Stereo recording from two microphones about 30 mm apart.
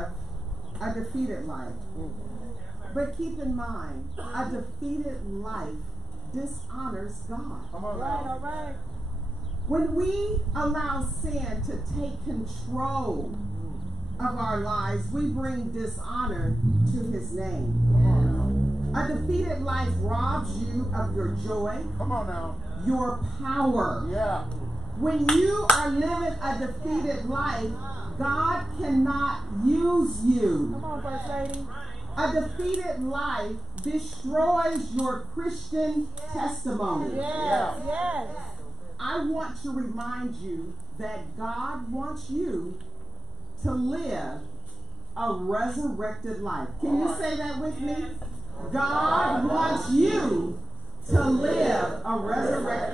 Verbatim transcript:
a defeated life. But keep in mind, a defeated life dishonors God. All right, all right. When we allow sin to take control of our lives, we bring dishonor to his name. Yeah. A defeated life robs you of your joy. Come on now. Your power. Yeah. When you are living a defeated life, God cannot use you. Come on, First Lady. A defeated life destroys your Christian testimony. Yes, yes. I want to remind you that God wants you to live a resurrected life. Can you say that with me? God wants you to live a resurrected life.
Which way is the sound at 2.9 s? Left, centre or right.
Centre.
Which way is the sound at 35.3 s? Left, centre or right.
Centre.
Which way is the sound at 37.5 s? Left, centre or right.
Centre.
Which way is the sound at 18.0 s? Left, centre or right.
Centre.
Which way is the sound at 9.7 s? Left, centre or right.
Centre.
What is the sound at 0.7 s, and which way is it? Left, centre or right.
Speech, centre.